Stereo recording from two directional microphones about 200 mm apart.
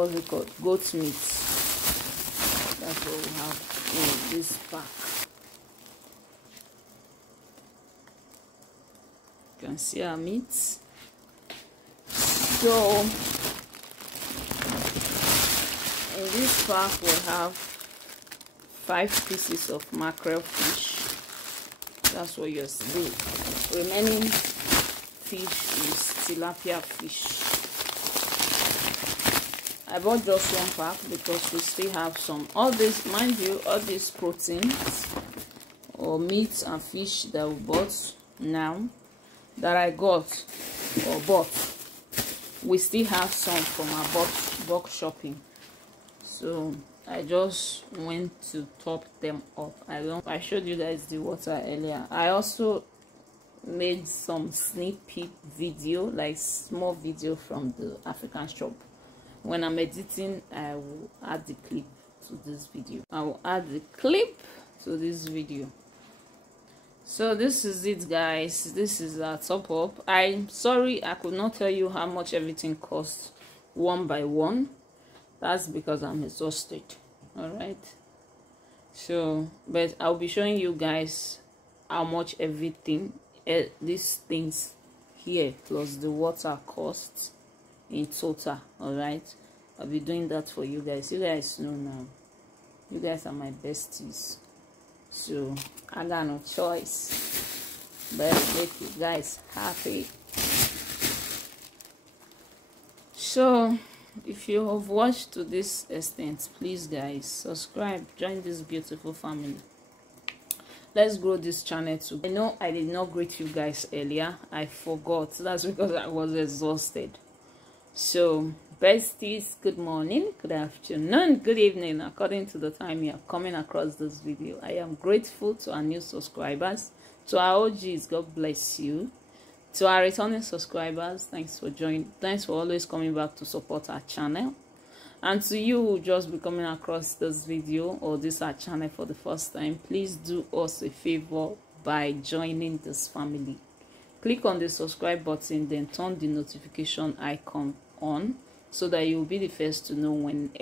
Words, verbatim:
what's it called? Goat meat. That's what we have in this pack. You can see our meat. So in this pack we have five pieces of mackerel fish. That's what you're seeing. The remaining fish is tilapia fish. I bought just one pack because we still have some. All this, mind you, all these proteins or meat and fish that we bought now, that I got or bought, we still have some from our box box shopping. So I just went to top them up. I don't I showed you guys the water earlier. I also made some sneak peek video, like small video from the African shop. When I'm editing, I will add the clip to this video. I will add the clip to this video. So this is it, guys. This is our top up. I'm sorry I could not tell you how much everything costs one by one. That's because I'm exhausted. All right, so but I'll be showing you guys how much everything uh, these things here plus the water costs in total. All right, I'll be doing that for you guys. You guys know now, you guys are my besties, so I got no choice but make you guys happy. So if you have watched to this extent, please guys subscribe, join this beautiful family. Let's grow this channel too. I know I did not greet you guys earlier. I forgot. That's because I was exhausted. So besties, good morning, good afternoon, good evening, according to the time you are coming across this video. I am grateful to our new subscribers, to our O Gs, God bless you. To our returning subscribers, thanks for joining, thanks for always coming back to support our channel. And to you who just be coming across this video or this our channel for the first time, please do us a favor by joining this family. Click on the subscribe button, then turn the notification icon on so that you'll be the first to know when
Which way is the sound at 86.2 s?
15° left (ahead or behind).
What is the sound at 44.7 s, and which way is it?
Speech, 15° left (ahead or behind).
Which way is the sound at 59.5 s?
5° left (ahead or behind).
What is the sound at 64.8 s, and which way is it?
Speech, 10° left (ahead or behind).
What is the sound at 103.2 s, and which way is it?
Speech, centre (ahead or behind).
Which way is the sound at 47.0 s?
5° left (ahead or behind).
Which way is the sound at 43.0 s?
5° left (ahead or behind).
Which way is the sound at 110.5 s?
5° left (ahead or behind).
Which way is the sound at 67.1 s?
5° right (ahead or behind).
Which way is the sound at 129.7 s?
5° left (ahead or behind).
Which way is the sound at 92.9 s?
15° left (ahead or behind).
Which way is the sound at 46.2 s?
10° left (ahead or behind).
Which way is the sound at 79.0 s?
Centre (ahead or behind).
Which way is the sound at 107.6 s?
Centre (ahead or behind).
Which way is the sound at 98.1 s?
20° left (ahead or behind).